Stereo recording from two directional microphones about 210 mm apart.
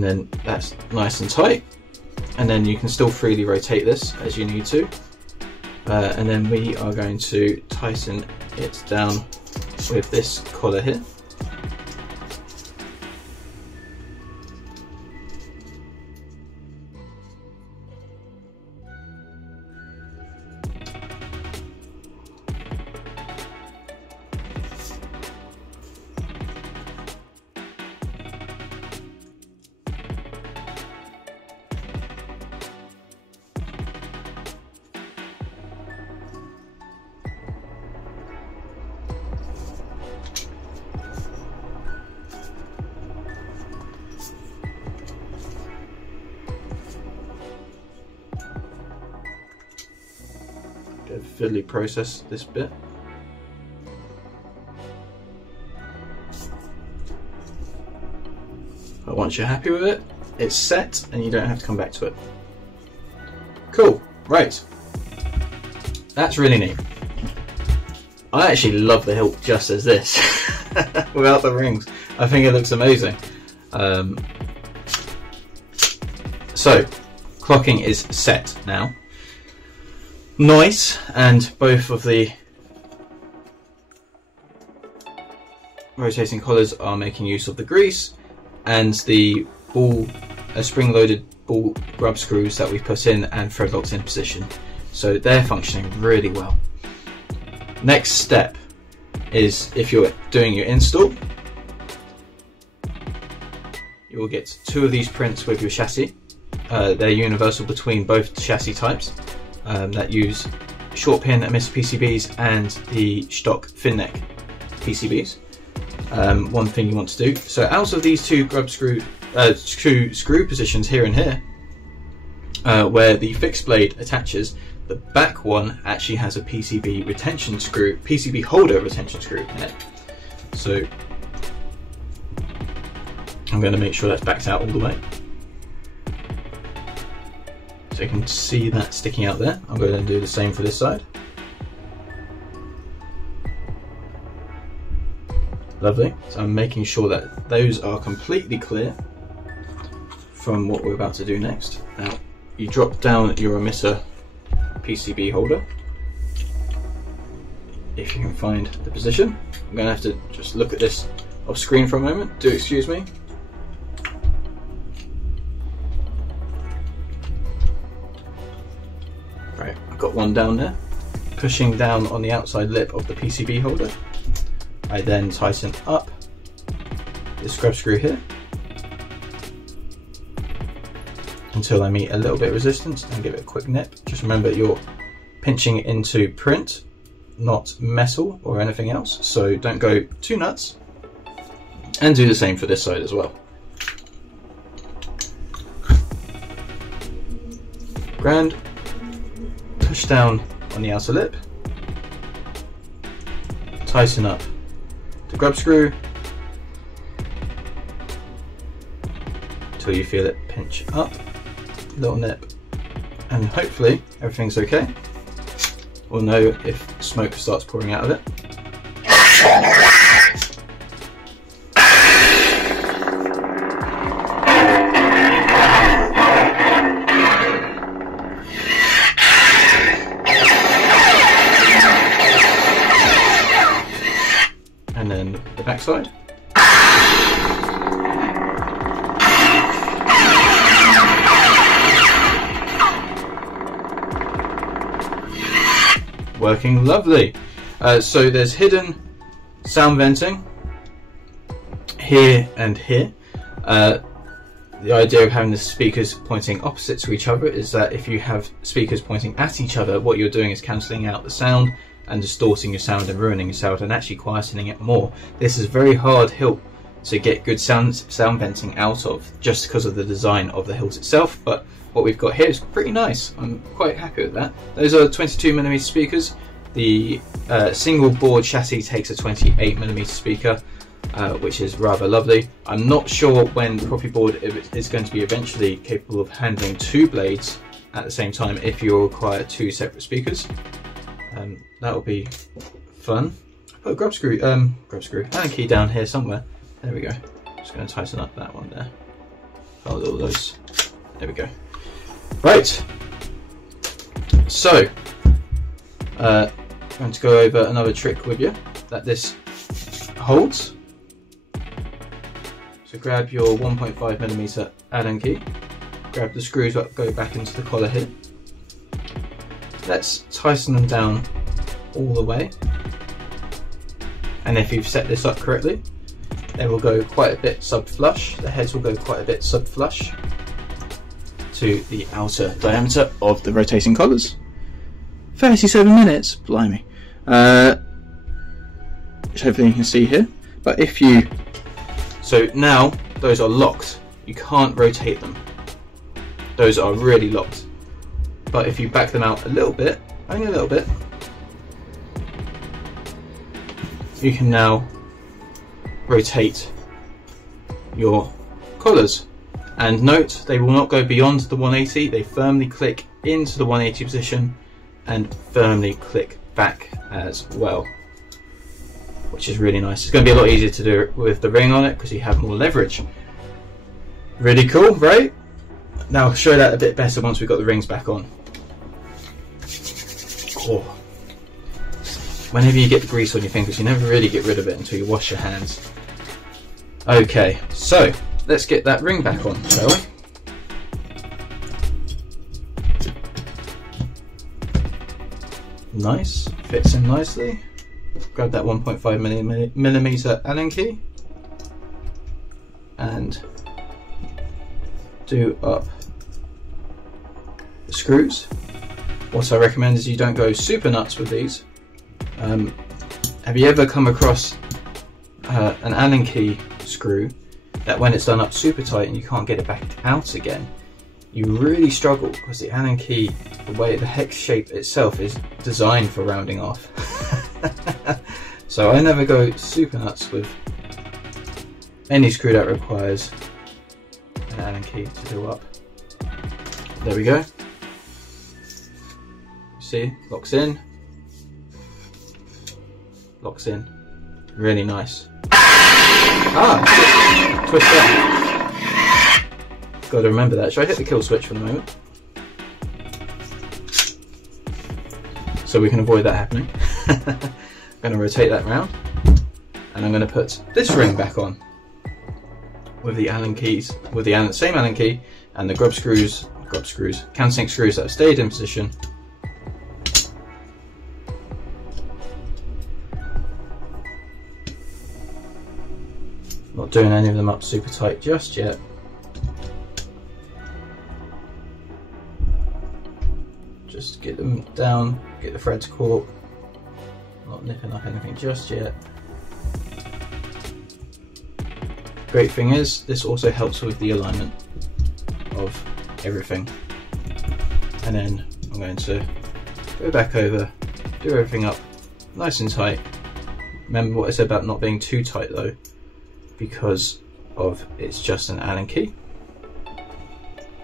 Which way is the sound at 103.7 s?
Centre (ahead or behind).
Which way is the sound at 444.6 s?
5° right (ahead or behind).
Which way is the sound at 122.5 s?
Centre (ahead or behind).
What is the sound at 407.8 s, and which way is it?
Speech, centre (ahead or behind).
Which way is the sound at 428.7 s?
10° right (ahead or behind).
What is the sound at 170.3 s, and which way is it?
Speech, centre (ahead or behind).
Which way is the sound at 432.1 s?
5° right (ahead or behind).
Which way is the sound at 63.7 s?
Centre (ahead or behind).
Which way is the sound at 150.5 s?
10° left (ahead or behind).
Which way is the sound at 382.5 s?
Centre (ahead or behind).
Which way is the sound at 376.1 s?
10° left (ahead or behind).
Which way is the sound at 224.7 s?
Centre (ahead or behind).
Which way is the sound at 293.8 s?
Centre (ahead or behind).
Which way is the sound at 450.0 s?
5° right (ahead or behind).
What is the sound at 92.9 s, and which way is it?
Speech, 5° right (ahead or behind).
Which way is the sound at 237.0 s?
Centre (ahead or behind).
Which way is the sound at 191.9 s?
5° left (ahead or behind).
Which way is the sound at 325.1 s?
5° right (ahead or behind).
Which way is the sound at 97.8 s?
Centre (ahead or behind).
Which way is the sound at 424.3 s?
10° right (ahead or behind).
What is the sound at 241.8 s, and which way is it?
Music, centre (ahead or behind).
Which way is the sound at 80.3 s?
Centre (ahead or behind).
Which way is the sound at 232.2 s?
Centre (ahead or behind).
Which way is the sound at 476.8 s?
15° right (ahead or behind).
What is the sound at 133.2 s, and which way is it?
Speech, centre (ahead or behind).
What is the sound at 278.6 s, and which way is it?
Speech, centre (ahead or behind).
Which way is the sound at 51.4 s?
Centre (ahead or behind).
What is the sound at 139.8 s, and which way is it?
Speech, centre (ahead or behind).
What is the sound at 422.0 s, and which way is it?
Speech, 15° right (ahead or behind).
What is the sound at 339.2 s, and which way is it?
Speech, centre (ahead or behind).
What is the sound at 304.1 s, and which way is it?
Music, centre (ahead or behind).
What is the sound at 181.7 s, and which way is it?
Speech, 10° right (ahead or behind).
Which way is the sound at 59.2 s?
Centre (ahead or behind).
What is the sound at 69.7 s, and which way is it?
Speech, centre (ahead or behind).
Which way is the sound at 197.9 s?
Centre (ahead or behind).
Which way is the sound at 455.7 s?
5° right (ahead or behind).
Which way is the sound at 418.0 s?
10° right (ahead or behind).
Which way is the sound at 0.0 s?
5° right (ahead or behind).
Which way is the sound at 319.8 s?
5° right (ahead or behind).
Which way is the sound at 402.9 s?
Centre (ahead or behind).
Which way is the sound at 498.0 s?
Centre (ahead or behind).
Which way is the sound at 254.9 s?
5° right (ahead or behind).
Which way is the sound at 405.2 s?
Centre (ahead or behind).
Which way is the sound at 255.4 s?
5° right (ahead or behind).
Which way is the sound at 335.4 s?
Centre (ahead or behind).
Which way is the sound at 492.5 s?
5° right (ahead or behind).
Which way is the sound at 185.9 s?
10° right (ahead or behind).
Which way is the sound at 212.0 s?
5° right (ahead or behind).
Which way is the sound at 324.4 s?
5° right (ahead or behind).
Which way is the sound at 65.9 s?
Centre (ahead or behind).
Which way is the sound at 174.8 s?
10° right (ahead or behind).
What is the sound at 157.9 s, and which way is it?
Speech, 5° left (ahead or behind).